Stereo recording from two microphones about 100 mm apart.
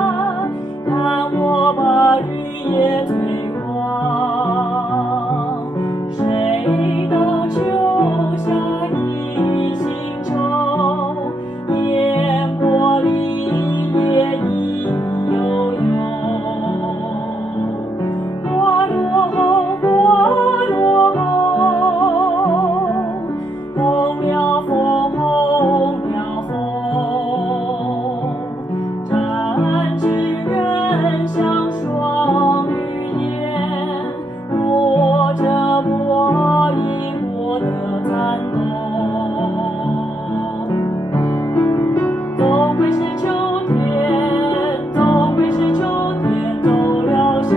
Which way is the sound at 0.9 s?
50° left (ahead or behind).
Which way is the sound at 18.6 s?
45° left (ahead or behind).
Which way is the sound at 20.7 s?
40° left (ahead or behind).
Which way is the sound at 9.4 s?
45° left (ahead or behind).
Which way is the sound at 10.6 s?
35° left (ahead or behind).